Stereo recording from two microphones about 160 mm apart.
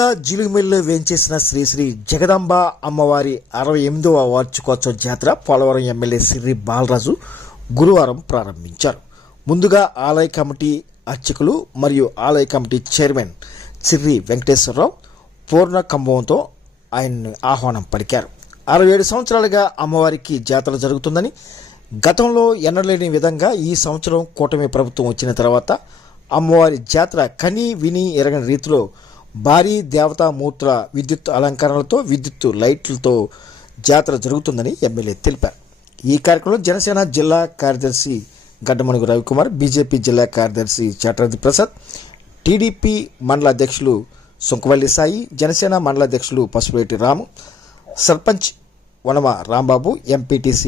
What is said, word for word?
జిలుగుమిల్లు వేంచేసిన శ్రీ శ్రీ జగదాంబ అమ్మవారి అరవై ఎనిమిదవ వార్షికోత్సవ జాతర పోలవరం ఎమ్మెల్యే సిర్రి బాలరాజు గురువారం ప్రారంభించారు. ముందుగా ఆలయ కమిటీ అర్చకులు మరియు ఆలయ కమిటీ చైర్మన్ సిర్రి వెంకటేశ్వరరావు పూర్ణ కంభంతో ఆయన్ని ఆహ్వానం పలికారు. అరవై ఏడు సంవత్సరాలుగా అమ్మవారికి జాతర జరుగుతుందని, గతంలో ఎన్నలేని విధంగా ఈ సంవత్సరం కూటమి ప్రభుత్వం వచ్చిన తర్వాత అమ్మవారి జాతర కని విని ఎరగని రీతిలో భారీ దేవతామూర్తుల విద్యుత్ అలంకరణలతో విద్యుత్ లైట్లతో జాతర జరుగుతుందని ఎమ్మెల్యే తెలిపారు. ఈ కార్యక్రమంలో జనసేన జిల్లా కార్యదర్శి గడ్డమణుగు రవికుమార్, బీజేపీ జిల్లా కార్యదర్శి చాటర్జీ ప్రసాద్, టీడీపీ మండల అధ్యక్షులు సుంకవల్లి సాయి, జనసేన మండల అధ్యక్షులు పసుపులేటి రాము, సర్పంచ్ వనమ రాంబాబు, ఎంపీటీసీ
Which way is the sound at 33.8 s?
25° left (ahead or behind).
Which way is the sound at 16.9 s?
25° left (ahead or behind).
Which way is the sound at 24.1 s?
35° left (ahead or behind).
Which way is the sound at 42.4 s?
25° left (ahead or behind).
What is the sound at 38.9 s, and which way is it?
Speech, 30° left (ahead or behind).